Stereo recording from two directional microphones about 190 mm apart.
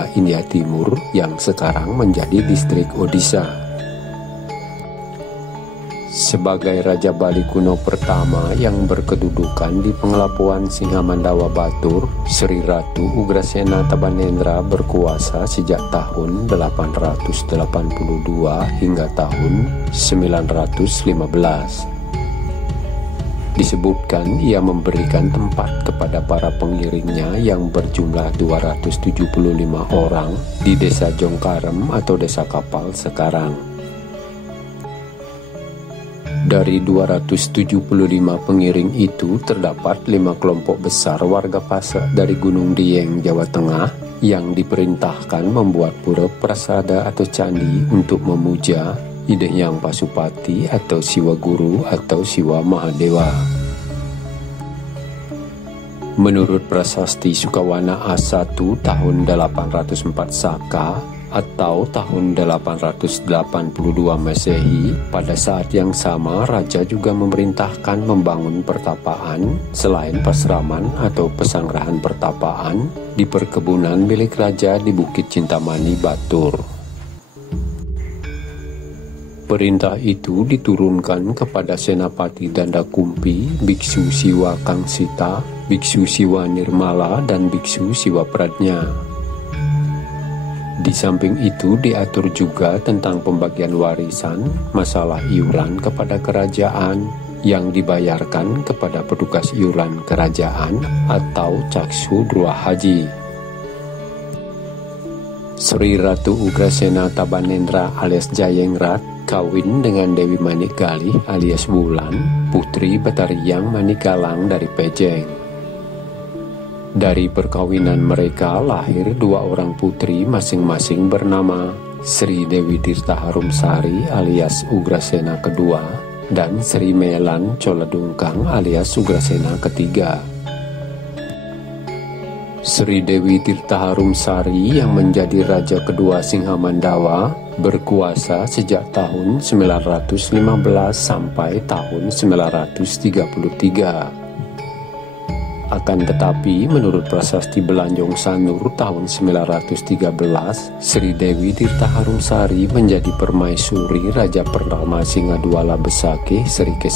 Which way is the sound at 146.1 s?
25° left (ahead or behind).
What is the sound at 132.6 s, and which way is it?
Speech, 25° left (ahead or behind).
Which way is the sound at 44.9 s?
25° left (ahead or behind).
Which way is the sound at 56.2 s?
30° left (ahead or behind).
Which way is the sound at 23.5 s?
25° left (ahead or behind).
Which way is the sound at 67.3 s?
30° left (ahead or behind).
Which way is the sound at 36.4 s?
25° left (ahead or behind).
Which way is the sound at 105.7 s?
25° left (ahead or behind).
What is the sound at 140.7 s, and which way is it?
Speech, 20° left (ahead or behind).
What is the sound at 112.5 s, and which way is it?
Speech, 30° left (ahead or behind).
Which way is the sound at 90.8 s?
30° left (ahead or behind).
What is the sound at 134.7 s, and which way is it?
Speech, 20° left (ahead or behind).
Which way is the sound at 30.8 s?
30° left (ahead or behind).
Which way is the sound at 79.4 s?
30° left (ahead or behind).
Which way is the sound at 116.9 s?
30° left (ahead or behind).